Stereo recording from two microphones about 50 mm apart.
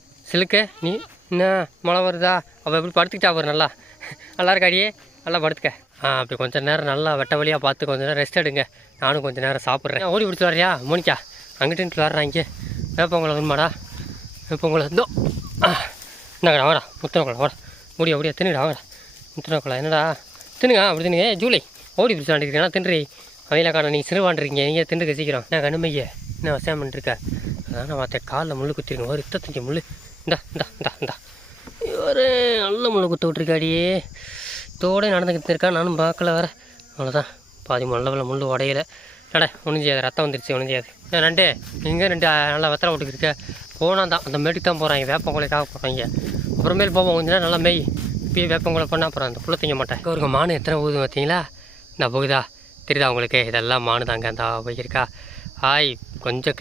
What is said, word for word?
சிலுக்க நீ என்ன மழை வருதா அவள் எப்படி படுத்துக்கிட்டா பாரு, நல்லா நல்லா இருக்காடியே, நல்லா படுத்துக்க. ஆ அப்படி கொஞ்சம் நேரம் நல்லா வெட்ட வழியாக பார்த்து கொஞ்சம் நேரம் ரெஸ்ட் எடுங்க. நானும் கொஞ்சம் நேரம் சாப்பிட்றேன். ஓடி பிடிச்சி வர்றியா மோனிக்கா? அங்கிட்டு வர்றான் இங்கே வேப்பங்குளம் வருமாடா, வேப்பங்குளம் இருந்தோ என்னங்கடா வாடா முத்தினக்குளம் வாடா, ஓடியா ஓடியா தின்னுடா வாடா முத்தினக்குளம். என்னடா தின்னுங்க அப்படி தின்னுங்க. ஜூலை ஓடி பிடிச்சி வாண்டிருக்கேன் தின்றி அவையில காண நீங்கள் சிறுவாண்டிருக்கீங்க, நீங்கள் தின்றுக்க சீக்கிரம். நான் கண்ணுமையே என்ன வசம் பண்ணிருக்க, அதான் நான் பார்த்த காலில் முள் குத்திருக்கேன், ஒரு இத்தத்தஞ்சு முள். இந்தா இந்தா இந்தா இந்தா ஒரு நல்ல முள்ளை குத்த விட்ருக்காடியே, தோட நடந்துக்கிட்டு இருக்கா, நானும் பார்க்கல வர. அவ்வளோதான் பாதி நல்ல முள் உடையில. நட ஒன்றும் செய்யாது, ரத்தம் வந்துருச்சு ஒன்றும் செய்யாது. நான் ரெண்டு இங்கே ரெண்டு நல்லா வெத்தலை விட்டுக்கிருக்க போனால் தான் அந்த மேட்டுக்கு தான் போகிறாங்க, வேப்பங்குலைக்காக போகிறாங்க. அப்புறமேல் போவோம் கொஞ்சம் நேரம் நல்லா மெய் இப்பயே வேப்பங்குலை பண்ணால் அப்புறம் அந்த புள்ள திங்க மாட்டேன். ஒரு மானு எத்தனை ஊது பார்த்தீங்களா, இந்த போகுதா தெரியுதா உங்களுக்கு, இதெல்லாம் மானு தாங்க அந்த போயிருக்கா. ஹாய் கொஞ்சம்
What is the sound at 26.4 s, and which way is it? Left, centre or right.
Speech, left.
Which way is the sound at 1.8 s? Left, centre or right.
Left.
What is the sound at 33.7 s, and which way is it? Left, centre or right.
Speech, centre.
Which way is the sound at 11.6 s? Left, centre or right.
Left.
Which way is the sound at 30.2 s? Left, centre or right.
Left.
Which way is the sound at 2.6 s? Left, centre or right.
Left.